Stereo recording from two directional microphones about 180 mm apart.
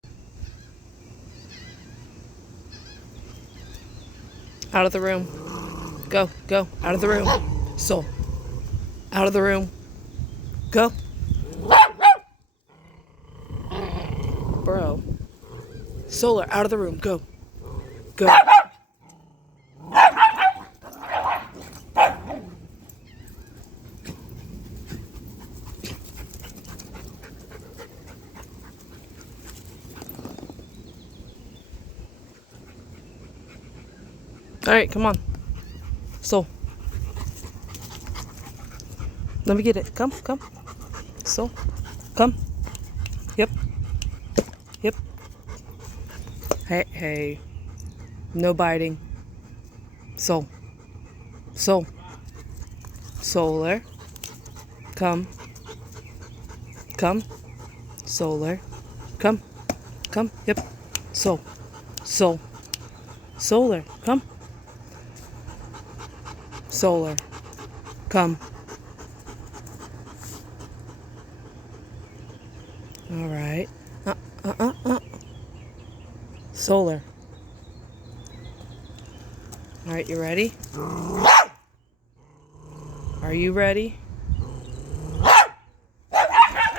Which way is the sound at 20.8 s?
15° right (ahead or behind).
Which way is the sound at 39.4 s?
10° right (ahead or behind).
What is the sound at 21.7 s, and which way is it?
Dog, 10° right (ahead or behind).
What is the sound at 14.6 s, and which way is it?
Vehicle, 15° left (ahead or behind).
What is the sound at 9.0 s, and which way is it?
Speech, centre (ahead or behind).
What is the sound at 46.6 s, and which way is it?
Speech, 10° right (ahead or behind).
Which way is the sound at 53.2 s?
10° right (ahead or behind).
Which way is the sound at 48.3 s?
15° right (ahead or behind).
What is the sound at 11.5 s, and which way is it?
Dog, 30° left (ahead or behind).